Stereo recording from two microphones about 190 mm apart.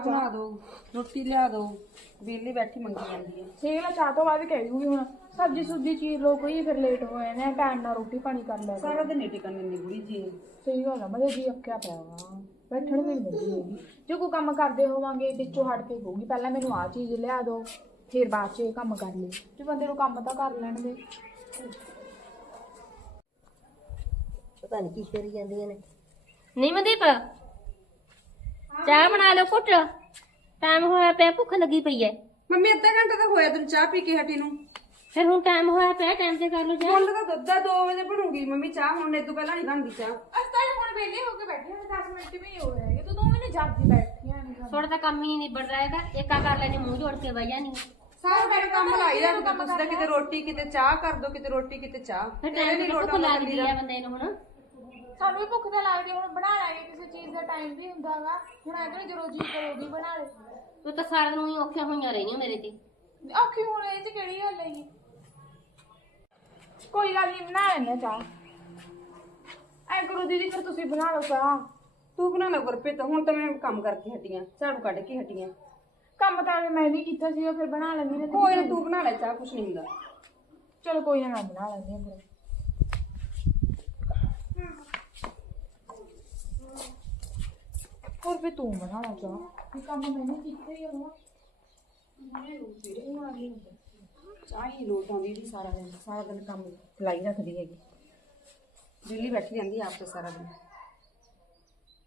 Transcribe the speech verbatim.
ਬਣਾ ਦੋ ਰੋਟੀ ਲਿਆ ਦੋ ਵਿਹਲੀ ਬੈਠੀ ਮੰਗੀ ਜਾਂਦੀ ਹੈ। ਸਹੀ ਮੈਂ ਚਾਹ ਤੋਂ ਬਾਅਦ ਕਹਿ ਦੂੰਗੀ ਹੁਣ ਸਬਜ਼ੀ ਸੁਬਜ਼ੀ ਚੀਰ ਲੋ ਕੋਈ ਫਿਰ ਲੇਟ ਹੋ ਜਾਣਾ ਟਾਈਮ ਨਾਲ ਰੋਟੀ ਪਾਣੀ ਕਰ ਲੈ ਸਾਰਾ ਦਿਨ ਨੀਟੀ ਕਰਨ ਦੀ ਬੁੜੀ ਜੀ। ਸਹੀ ਗੱਲ ਆ ਮੈਂ ਜੀ ਅੱਕਿਆ ਪਿਆ ਵਾ ਬੈਠਣ ਵੀ ਨਹੀਂ ਦਿੰਦੀ ਹੈਗੀ। ਜੇ ਕੋਈ ਕੰਮ ਕਰਦੇ ਹੋਵਾਂਗੇ ਵਿੱਚੋਂ ਹਟ ਕੇ ਕਹੂਗੀ ਪਹਿਲਾਂ ਮੈਨੂੰ ਆਹ ਚੀਜ਼ ਲਿਆ ਦਿਓ ਫਿਰ ਬਾਅਦ 'ਚ ਇਹ ਕੰਮ ਕਰ ਲਈ ਜੇ ਬੰਦੇ ਨੂੰ ਕੰਮ ਤਾਂ ਕਰ ਲੈਣਗੇ। ਪਤਾ ਨਹੀਂ ਕੀ ਕਰੀ ਜਾਂਦੀਆਂ ਨੇ। ਨਹੀਂ ਮਨਦੀਪ ਚਾਹ ਬਣਾ ਲਓ ਘੁੱਟ ਟਾਈਮ ਹੋਇਆ ਪਿਆ ਭੁੱਖ ਲੱਗੀ ਪਈ ਹੈ। ਮੰਮੀ ਅੱਧਾ ਘੰਟਾ ਤਾਂ ਹੋਇਆ ਤੈਨੂੰ ਚਾਹ ਪੀ ਕੇ ਹਟੀ ਨੂੰ ਫਿਰ ਹੁਣ ਟਾਈਮ ਹੋਇਆ ਪਿਆ ਟਾਈਮ ਤੇ ਕਰ ਲਓ ਚਾਹ। ਹੁਣ ਤਾਂ ਦੁੱਧ ਦਾ ਦੋ ਵਜੇ ਬਣੂਗੀ ਮੰਮੀ ਚਾਹ ਹੁਣ ਇਹ ਤੋਂ ਪਹਿਲਾਂ ਨਹੀਂ ਬਣਦੀ ਚਾਹ। ਅਸੀਂ ਹੁਣ ਵਿਹਲੇ ਹੋ ਕੇ ਬੈਠੇ ਹਾਂ ਦਸ ਮਿੰਟ ਵੀ ਹੋ ਰਹੇ ਤੂੰ ਦੋਵੇਂ ਨੇ ਜਾਗਦੀ ਬੈਠੀਆਂ ਨੇ ਥੋੜਾ ਤਾਂ ਕੰਮ ਹੀ ਨਿਬੜ ਰਿਹਾ ਹੈਗਾ ਏਕਾ ਕਰ ਲੈਣੀ ਮੂੰਹ ਜੋੜ ਕੇ ਬਹਿ ਜਾਣੀ ਸਾਰਾ ਮੇਰੇ ਕੰਮ ਲਾਈ ਰੱਖਦਾ ਤੁਸੀਂ ਤਾਂ ਕਿਤੇ ਰੋਟੀ ਕਿਤੇ ਚਾਹ ਕਰ ਦੋ ਕਿਤੇ ਰੋਟੀ ਕਿਤੇ ਚਾਹ ਤੇਰੇ ਲਈ ਰੋਟੀ ਲੱਗਦੀ ਆ ਬੰਦੇ ਨੂੰ। ਹੁਣ ਸਾਨੂੰ ਵੀ ਭੁੱਖ ਤਾਂ ਲੱਗਦੀ ਹੁਣ ਬਣਾ ਲਾਂਗੇ ਕਿਸੇ ਚੀਜ਼ ਦਾ ਟਾਈਮ ਵੀ ਹੁੰਦਾ ਵਾ ਹੁਣ ਇਧਰ ਜੋ ਰੋਜੀ ਕਰੋਗੀ ਬਣਾ ਲੈ ਤੂੰ ਤਾਂ ਸਾਰਿਆਂ ਨੂੰ ਹੀ ਔਖੀਆਂ ਹੋਈਆਂ ਰਹਿਣੀਆਂ ਮੇਰੇ ਤੇ। ਔਖੀ ਹੋਣ ਇਹ ਚ ਕਿਹੜੀ ਗੱਲ ਹੈ ਕੋਈ ਗੱਲ ਨਹੀਂ ਬਣਾ ਲੈਣੇ ਚਾਹ ਐ ਕਰੋ ਦੀਦੀ ਫਿਰ ਤੁਸੀਂ ਬਣਾ ਲਓ ਚਾਹ। ਤੂੰ ਬਣਾ ਲੈ ਗੁਰਪ੍ਰੀਤ ਹੁਣ ਤਾਂ ਮੈਂ ਕੰਮ ਕਰਕੇ ਹਟੀਆਂ ਝਾੜੂ ਕੱਢ ਕੇ ਹਟੀਆਂ ਕੰਮ ਤਾਂ ਮੈਂ ਵੀ ਕੀਤਾ ਸੀਗਾ ਫਿਰ ਬਣਾ ਲੈਂਦੀ ਨੇ। ਕੋਈ ਨਾ ਤੂੰ ਬਣਾ ਲੈ ਚਾਹ ਕੁਛ ਨਹੀਂ ਹੁੰਦਾ। ਚਲੋ ਕੋਈ ਨਾ ਮੈਂ ਬਣਾ ਲੈਂਦੀ ਹਾਂ ਫਿਰ। ਹੋਰ ਫਿਰ ਤੂੰ ਬਣਾ ਲਾ ਚਾਹ ਇਹ ਕੰਮ ਮੈਨੇ ਕੀਤਾ ਹੀ ਹੋਣਾ ਚਾਹ ਹੀ ਲੋਟ ਆਉਂਦੀ ਦੀ ਸਾਰਾ ਦਿਨ ਸਾਰਾ ਦਿਨ ਕੰਮ ਚਲਾਈ ਰੱਖਦੀ ਹੈਗੀ ਦਿੱਲੀ ਬੈਠੀ ਰਹਿੰਦੀ ਆਪ ਤੇ ਸਾਰਾ ਦਿਨ।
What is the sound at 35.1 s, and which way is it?
A woman's voice, 5° left (ahead or behind).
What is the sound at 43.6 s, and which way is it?
A woman's voice, 10° right (ahead or behind).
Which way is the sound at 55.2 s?
20° right (ahead or behind).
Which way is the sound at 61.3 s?
25° left (ahead or behind).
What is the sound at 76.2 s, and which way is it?
A woman's voice, 10° left (ahead or behind).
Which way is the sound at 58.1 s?
25° right (ahead or behind).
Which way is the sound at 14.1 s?
5° left (ahead or behind).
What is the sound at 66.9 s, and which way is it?
A woman's voice, 10° left (ahead or behind).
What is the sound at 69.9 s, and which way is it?
A woman's voice, 10° left (ahead or behind).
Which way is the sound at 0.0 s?
30° right (ahead or behind).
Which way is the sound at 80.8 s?
5° left (ahead or behind).